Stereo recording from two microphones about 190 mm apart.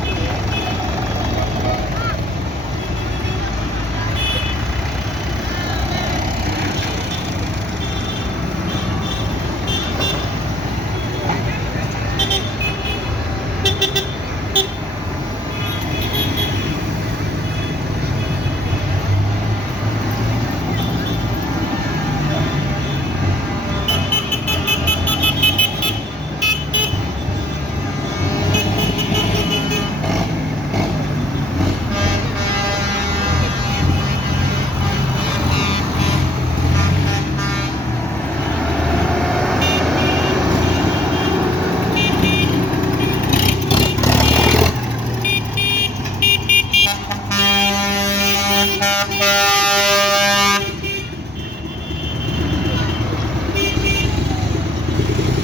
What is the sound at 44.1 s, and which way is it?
Vehicle, 10° left (ahead or behind).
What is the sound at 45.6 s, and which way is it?
Vehicle, 45° left (ahead or behind).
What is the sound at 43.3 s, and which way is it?
Vehicle, 45° left (ahead or behind).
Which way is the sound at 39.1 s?
Centre (ahead or behind).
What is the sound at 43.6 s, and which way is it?
Vehicle, 25° left (ahead or behind).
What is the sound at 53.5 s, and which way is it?
Vehicle, 60° right (ahead or behind).